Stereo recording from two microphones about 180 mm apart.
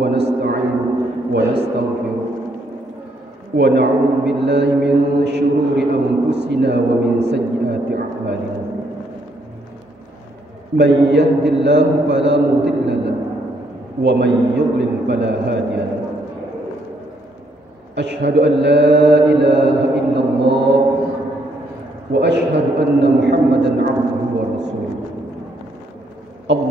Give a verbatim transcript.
ونستعينه ونستغفره ونعوذ بالله من شرور أنفسنا ومن سيئات أعمالنا من يهد الله فلا مضل له ومن يضلل فلا هادي له أشهد أن لا إله إلا الله وأشهد أن محمدا عبده ورسوله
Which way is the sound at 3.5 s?
70° right (ahead or behind).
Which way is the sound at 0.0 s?
70° right (ahead or behind).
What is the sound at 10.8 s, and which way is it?
A man's voice, 70° right (ahead or behind).